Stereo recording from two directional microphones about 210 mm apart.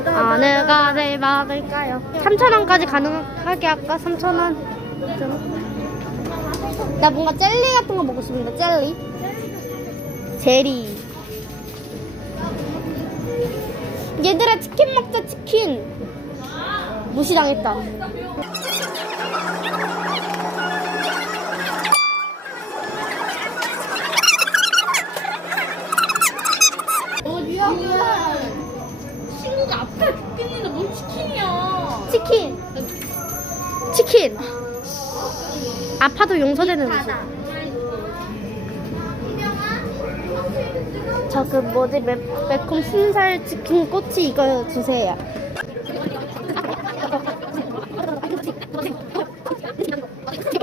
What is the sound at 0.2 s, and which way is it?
Music, centre (ahead or behind).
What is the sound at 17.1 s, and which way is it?
A woman's voice, 25° right (ahead or behind).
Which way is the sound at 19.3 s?
Centre (ahead or behind).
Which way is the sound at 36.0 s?
Centre (ahead or behind).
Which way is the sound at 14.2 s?
30° right (ahead or behind).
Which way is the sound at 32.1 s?
Centre (ahead or behind).